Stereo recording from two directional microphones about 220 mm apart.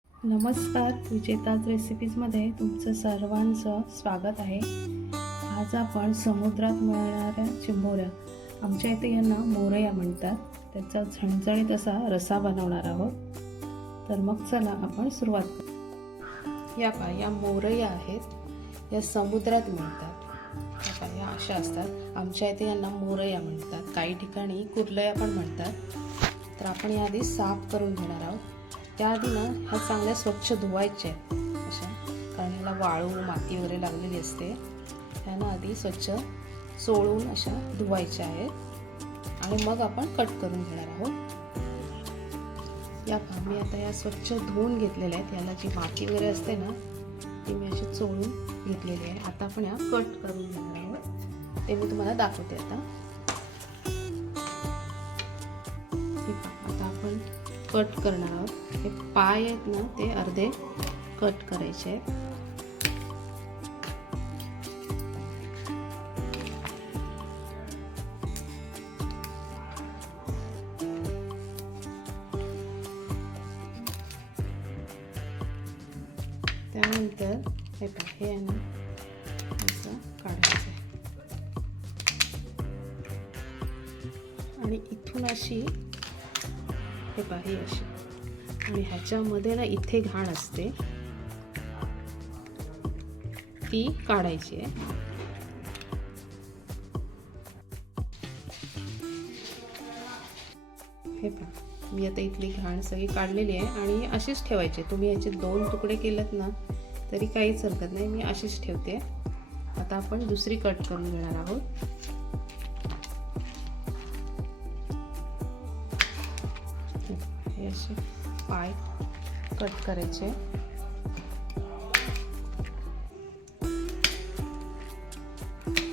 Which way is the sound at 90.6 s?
Centre (ahead or behind).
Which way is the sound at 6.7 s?
Centre (ahead or behind).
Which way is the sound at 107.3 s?
35° right (ahead or behind).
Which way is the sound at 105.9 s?
30° right (ahead or behind).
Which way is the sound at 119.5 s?
20° right (ahead or behind).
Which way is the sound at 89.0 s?
35° right (ahead or behind).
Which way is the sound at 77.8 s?
Centre (ahead or behind).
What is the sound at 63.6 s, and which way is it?
Music, centre (ahead or behind).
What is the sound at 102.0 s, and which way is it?
Speech, 30° right (ahead or behind).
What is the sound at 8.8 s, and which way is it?
Speech, 45° right (ahead or behind).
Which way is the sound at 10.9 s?
40° right (ahead or behind).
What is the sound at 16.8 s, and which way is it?
Speech, 35° right (ahead or behind).